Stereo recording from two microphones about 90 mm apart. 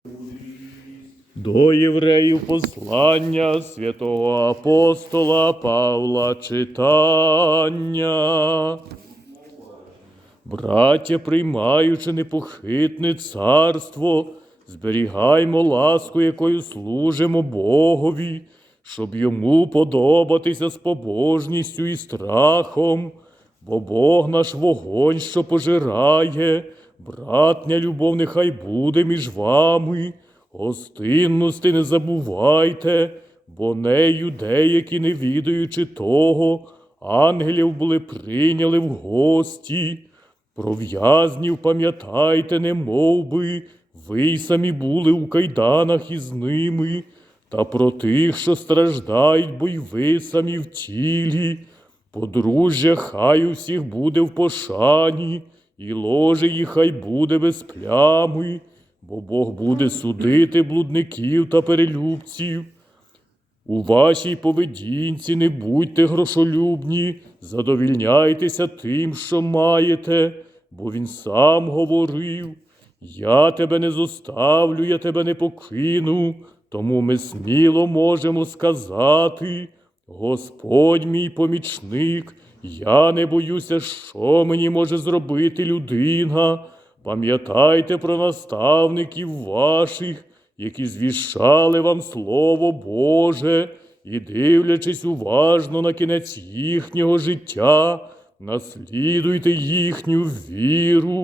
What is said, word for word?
До євреїв послання святого апостола Павла читання. Браття, приймаючи непохитне царство, зберігаймо ласку, якою служимо Богові, щоб йому подобатися з побожністю і страхом, бо Бог наш вогонь, що пожирає, братня любов нехай буде між вами, гостинності не забувайте, бо нею деякі, не відаючи того, ангелів були прийняли в гості. Про в'язнів пам'ятайте, не мов би, ви й самі були у кайданах із ними, та про тих, що страждають, бо й ви самі в тілі. Подружжя хай у всіх буде в пошані, і ложе їх хай буде без плями, бо Бог буде судити блудників та перелюбців. У вашій поведінці не будьте грошолюбні, задовільняйтеся тим, що маєте, бо він сам говорив: «Я тебе не зоставлю, я тебе не покину». Тому ми сміло можемо сказати: «Господь мій помічник, я не боюся, що мені може зробити людина». Пам'ятайте про наставників ваших, які звіщали вам Слово Боже, і, дивлячись уважно на кінець їхнього життя, наслідуйте їхню віру.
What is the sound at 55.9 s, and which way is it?
A man's voice, 20° left (ahead or behind).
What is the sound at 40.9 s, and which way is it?
A man's voice, 20° left (ahead or behind).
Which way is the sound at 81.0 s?
20° left (ahead or behind).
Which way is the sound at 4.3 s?
30° left (ahead or behind).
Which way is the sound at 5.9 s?
45° left (ahead or behind).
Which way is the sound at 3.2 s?
10° left (ahead or behind).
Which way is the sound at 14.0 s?
20° left (ahead or behind).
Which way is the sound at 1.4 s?
55° left (ahead or behind).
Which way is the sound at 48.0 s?
15° left (ahead or behind).